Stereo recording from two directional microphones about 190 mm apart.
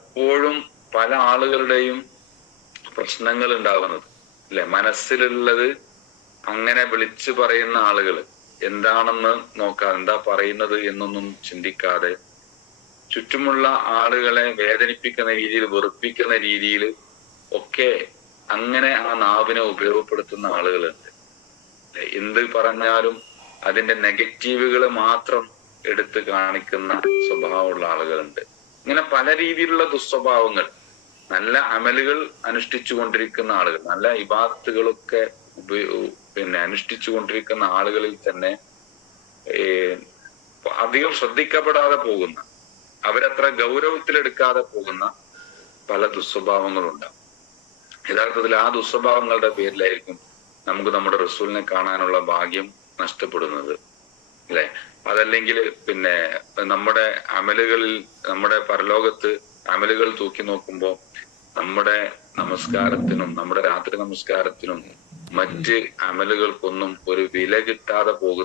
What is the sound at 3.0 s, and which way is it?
A man's voice, 60° left (ahead or behind).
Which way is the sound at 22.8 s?
60° left (ahead or behind).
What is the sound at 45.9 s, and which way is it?
Speech, 60° left (ahead or behind).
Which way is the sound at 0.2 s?
60° left (ahead or behind).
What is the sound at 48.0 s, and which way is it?
Speech, 60° left (ahead or behind).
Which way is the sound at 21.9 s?
60° left (ahead or behind).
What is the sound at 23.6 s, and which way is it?
A man's voice, 60° left (ahead or behind).